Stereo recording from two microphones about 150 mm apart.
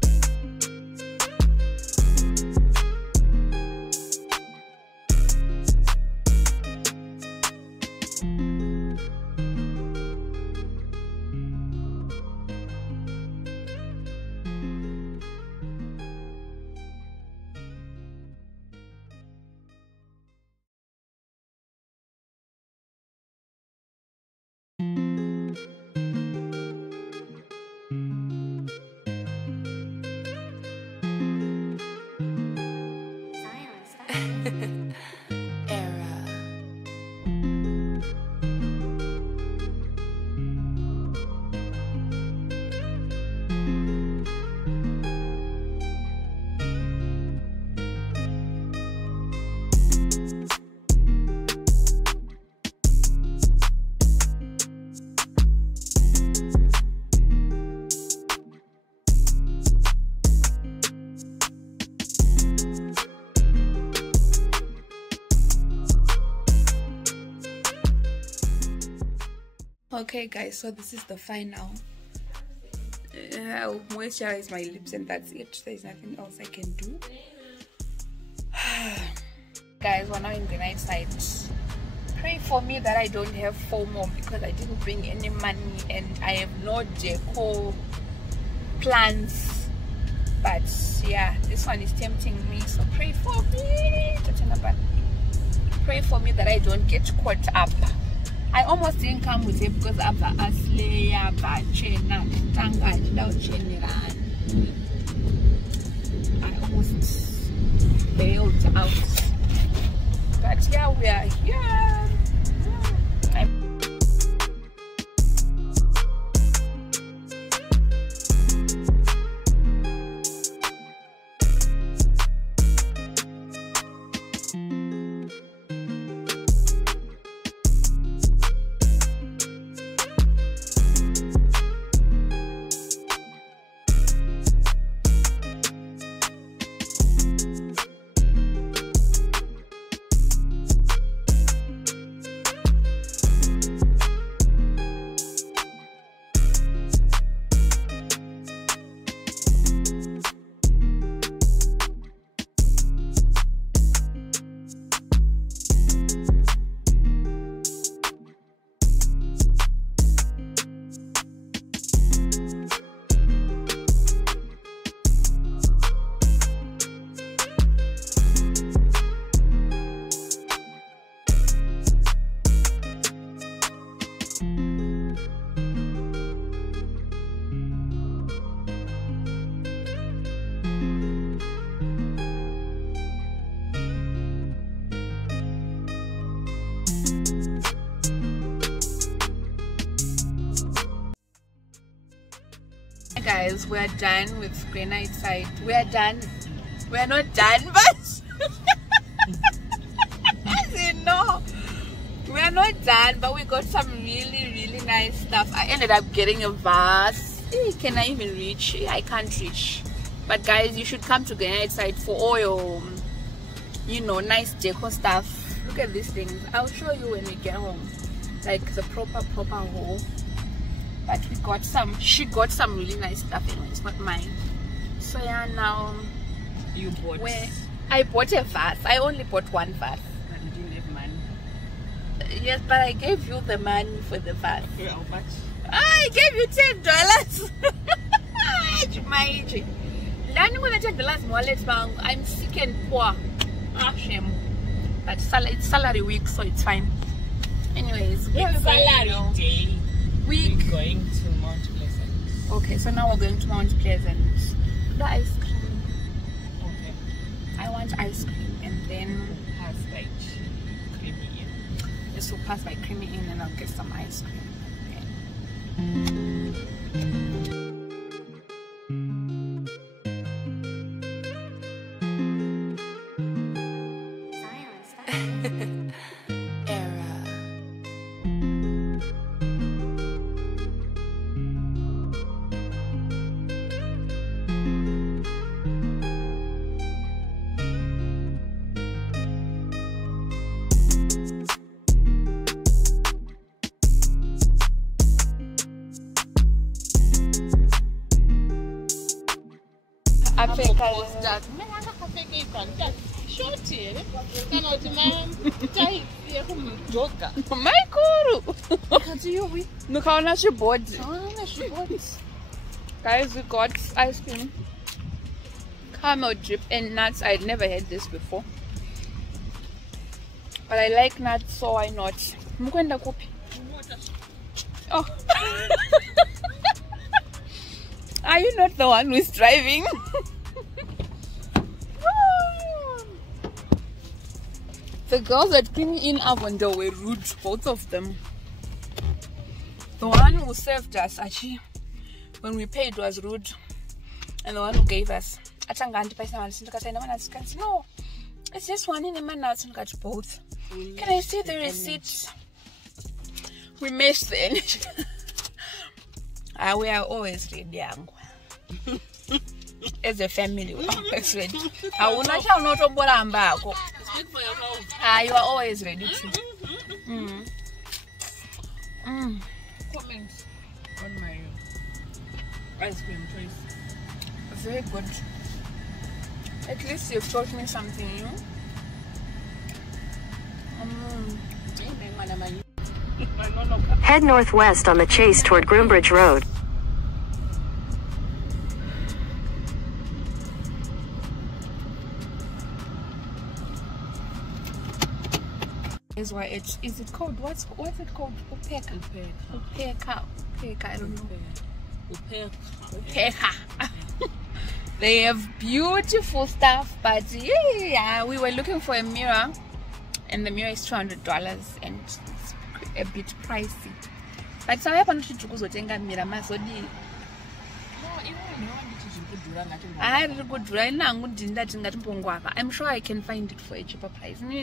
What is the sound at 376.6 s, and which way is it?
Speech, centre (ahead or behind).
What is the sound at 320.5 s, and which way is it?
Speech, centre (ahead or behind).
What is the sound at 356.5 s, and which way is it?
Speech, centre (ahead or behind).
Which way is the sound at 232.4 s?
5° left (ahead or behind).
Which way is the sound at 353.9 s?
10° right (ahead or behind).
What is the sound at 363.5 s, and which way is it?
Speech, 25° left (ahead or behind).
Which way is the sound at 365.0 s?
5° left (ahead or behind).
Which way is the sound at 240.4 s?
5° right (ahead or behind).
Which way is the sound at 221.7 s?
5° right (ahead or behind).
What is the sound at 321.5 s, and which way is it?
Speech, 15° right (ahead or behind).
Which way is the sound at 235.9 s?
Centre (ahead or behind).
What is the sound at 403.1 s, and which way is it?
Speech, 5° right (ahead or behind).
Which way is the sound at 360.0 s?
Centre (ahead or behind).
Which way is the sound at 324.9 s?
Centre (ahead or behind).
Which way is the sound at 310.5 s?
20° left (ahead or behind).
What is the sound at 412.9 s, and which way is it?
Speech, centre (ahead or behind).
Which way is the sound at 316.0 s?
5° right (ahead or behind).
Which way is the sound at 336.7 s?
Centre (ahead or behind).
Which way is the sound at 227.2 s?
10° left (ahead or behind).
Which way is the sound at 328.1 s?
15° right (ahead or behind).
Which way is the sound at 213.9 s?
Centre (ahead or behind).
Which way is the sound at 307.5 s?
5° left (ahead or behind).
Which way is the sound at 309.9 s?
5° right (ahead or behind).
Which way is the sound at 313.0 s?
10° left (ahead or behind).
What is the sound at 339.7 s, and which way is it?
Speech, centre (ahead or behind).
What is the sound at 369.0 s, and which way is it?
Speech, 10° right (ahead or behind).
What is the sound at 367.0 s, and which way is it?
Music, 10° right (ahead or behind).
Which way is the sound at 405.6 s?
5° left (ahead or behind).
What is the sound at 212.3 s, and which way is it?
Music, centre (ahead or behind).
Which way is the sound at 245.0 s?
5° right (ahead or behind).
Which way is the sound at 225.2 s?
Centre (ahead or behind).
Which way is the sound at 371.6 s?
20° left (ahead or behind).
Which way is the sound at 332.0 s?
20° right (ahead or behind).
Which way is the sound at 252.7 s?
10° right (ahead or behind).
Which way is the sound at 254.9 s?
Centre (ahead or behind).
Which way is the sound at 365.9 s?
70° left (ahead or behind).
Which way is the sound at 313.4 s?
5° left (ahead or behind).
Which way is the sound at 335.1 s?
25° right (ahead or behind).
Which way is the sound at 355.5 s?
15° right (ahead or behind).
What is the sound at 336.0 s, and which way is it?
Speech, 35° right (ahead or behind).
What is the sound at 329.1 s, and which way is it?
Speech, 5° right (ahead or behind).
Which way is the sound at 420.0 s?
Centre (ahead or behind).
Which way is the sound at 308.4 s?
15° left (ahead or behind).